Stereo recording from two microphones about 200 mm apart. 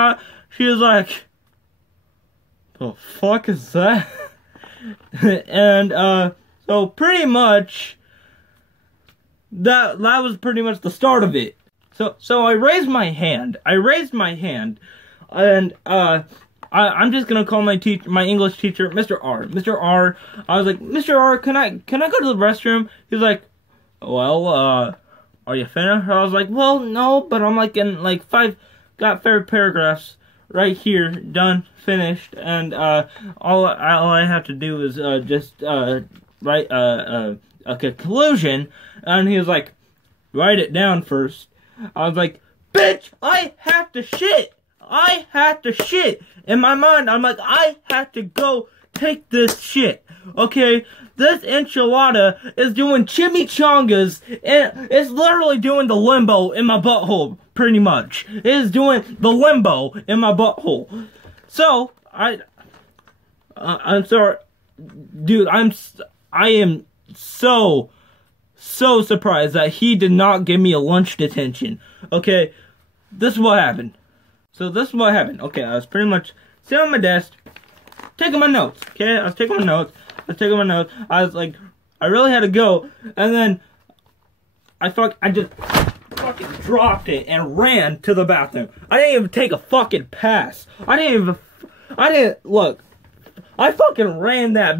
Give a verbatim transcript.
she was like, the fuck is that? And, uh, so pretty much, that, that was pretty much the start of it. So, so I raised my hand, I raised my hand, and, uh, I, I'm just gonna call my teacher, my English teacher, Mister R. Mister R, I was like, Mister R, can I, can I go to the restroom? He's like, well, uh, are you finished? I was like, well, no, but I'm like in, like, five, got five paragraphs right here, done, finished, and, uh, all, all I have to do is, uh, just, uh, write, uh, uh, a conclusion, and he was like, write it down first. I was like, bitch, I have to shit! I have to shit! In my mind, I'm like, I have to go take this shit, okay? This enchilada is doing chimichangas, and it's literally doing the limbo in my butthole, pretty much. It is doing the limbo in my butthole. So, I, uh, I'm sorry, dude, I'm, I am so, so surprised that he did not give me a lunch detention, okay? This is what happened. So this is what happened. Okay, I was pretty much sitting on my desk, taking my notes, okay? I was taking my notes, I was taking my notes, I was like, I really had to go, and then, I fuck, I just fucking dropped it and ran to the bathroom. I didn't even take a fucking pass. I didn't even, I didn't, look, I fucking ran that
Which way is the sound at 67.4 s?
Centre (ahead or behind).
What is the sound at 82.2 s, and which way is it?
Speech, 5° left (ahead or behind).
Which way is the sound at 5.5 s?
35° left (ahead or behind).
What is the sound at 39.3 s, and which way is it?
Speech, 30° left (ahead or behind).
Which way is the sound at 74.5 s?
35° left (ahead or behind).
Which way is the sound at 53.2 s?
35° left (ahead or behind).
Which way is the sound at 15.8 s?
35° left (ahead or behind).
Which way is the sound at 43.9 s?
40° left (ahead or behind).